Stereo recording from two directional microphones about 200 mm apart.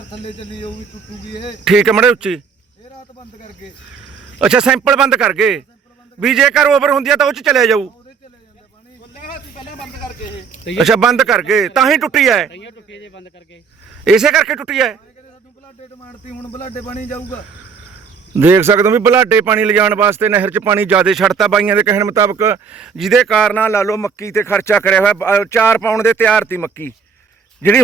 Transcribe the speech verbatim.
ਥੱਲੇ ਚੱਲੀ ਉਹ ਵੀ ਟੁੱਟੂਗੀ ਇਹ। ਠੀਕ ਹੈ, ਮੜੇ ਉੱਚੀ। ਇਹ ਰਾਤ ਬੰਦ ਕਰ ਗਏ। ਅੱਛਾ, ਸੈਂਪਲ ਬੰਦ ਕਰ ਗਏ ਵੀ ਜੇਕਰ ਓਵਰ ਹੁੰਦੀ ਆ ਤਾਂ ਉਹ ਚ ਚਲੇ ਜਾਊ। ਉਹਦੇ ਚਲੇ ਜਾਂਦਾ ਪਾਣੀ। ਪਹਿਲਾਂ ਬੰਦ ਕਰਕੇ ਇਹ। ਅੱਛਾ, ਬੰਦ ਕਰ ਗਏ ਤਾਂ ਹੀ ਟੁੱਟੀ ਹੈ। ਤਾਈਆਂ ਟੁੱਟੀ ਜੇ ਬੰਦ ਕਰਕੇ। ਇਸੇ ਕਰਕੇ ਟੁੱਟੀ ਹੈ। ਸਾਨੂੰ ਬਲਾਡੇ ਡਿਮਾਂਡ ਤੀ, ਹੁਣ ਬਲਾਡੇ ਪਾਣੀ ਜਾਊਗਾ। ਦੇਖ ਸਕਦੇ ਹੋ ਵੀ ਬਲਾਡੇ ਪਾਣੀ ਲਿਜਾਣ ਵਾਸਤੇ ਨਹਿਰ 'ਚ ਪਾਣੀ ਜ਼ਿਆਦਾ ਛੱਡਤਾ ਬਾਈਆਂ ਦੇ ਕਹਿਣ ਮੁਤਾਬਕ, ਜਿਹਦੇ ਕਾਰਨ ਲਾ ਲਓ ਮੱਕੀ ਤੇ ਖਰਚਾ ਕਰਿਆ ਹੋਇਆ। ਚਾਰ ਪਾਉਣ ਦੇ ਤਿਆਰ ਤੀ ਮੱਕੀ ਜਿਹੜੀ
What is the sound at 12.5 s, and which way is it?
A man's voice, 65° left (ahead or behind).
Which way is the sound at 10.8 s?
Centre (ahead or behind).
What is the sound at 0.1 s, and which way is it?
Speech, 25° left (ahead or behind).